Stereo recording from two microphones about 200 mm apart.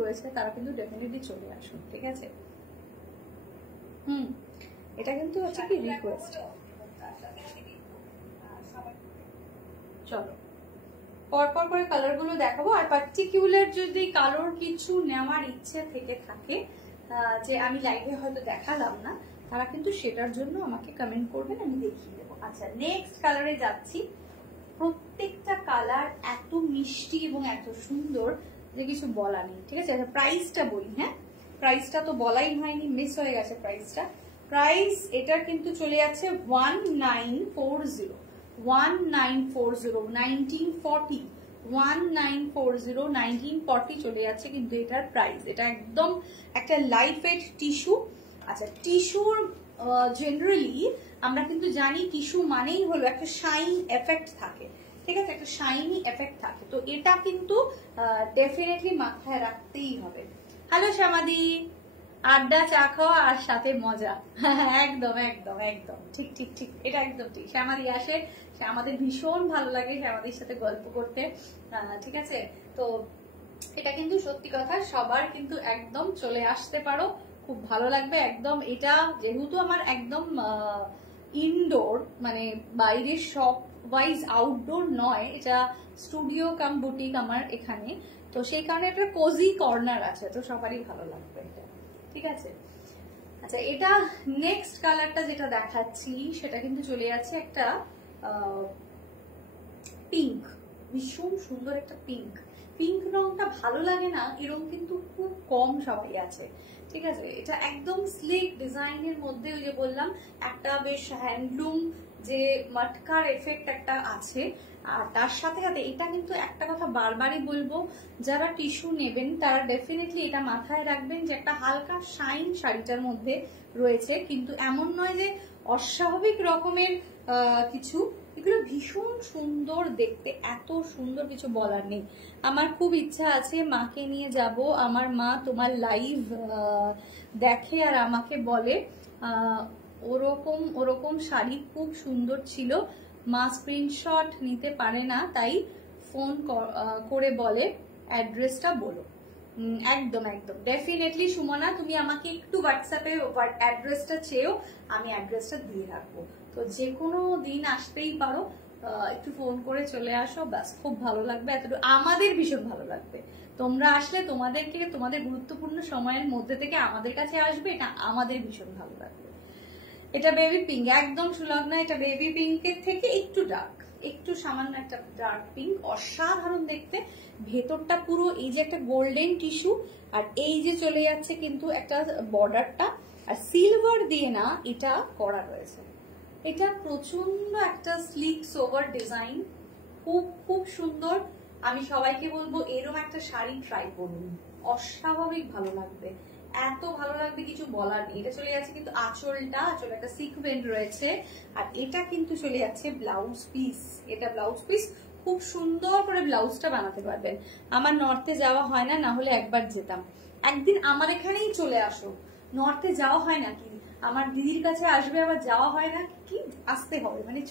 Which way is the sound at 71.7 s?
15° right (ahead or behind).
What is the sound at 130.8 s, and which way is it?
A woman's voice, 25° right (ahead or behind).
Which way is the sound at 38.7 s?
20° right (ahead or behind).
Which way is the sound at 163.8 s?
20° right (ahead or behind).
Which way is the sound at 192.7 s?
15° right (ahead or behind).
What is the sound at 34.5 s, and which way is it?
A woman's voice, 10° right (ahead or behind).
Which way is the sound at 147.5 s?
20° right (ahead or behind).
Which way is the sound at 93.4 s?
15° right (ahead or behind).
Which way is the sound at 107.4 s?
15° right (ahead or behind).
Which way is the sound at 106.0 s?
20° right (ahead or behind).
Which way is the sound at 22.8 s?
10° right (ahead or behind).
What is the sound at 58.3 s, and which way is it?
A woman's voice, 15° right (ahead or behind).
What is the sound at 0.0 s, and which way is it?
A woman's voice, 20° right (ahead or behind).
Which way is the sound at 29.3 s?
20° right (ahead or behind).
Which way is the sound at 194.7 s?
15° right (ahead or behind).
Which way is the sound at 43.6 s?
20° right (ahead or behind).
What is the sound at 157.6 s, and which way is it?
A woman's voice, 15° right (ahead or behind).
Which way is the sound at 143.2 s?
20° right (ahead or behind).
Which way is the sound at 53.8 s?
15° right (ahead or behind).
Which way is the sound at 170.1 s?
20° right (ahead or behind).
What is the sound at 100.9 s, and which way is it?
A woman's voice, 15° right (ahead or behind).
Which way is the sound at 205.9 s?
20° right (ahead or behind).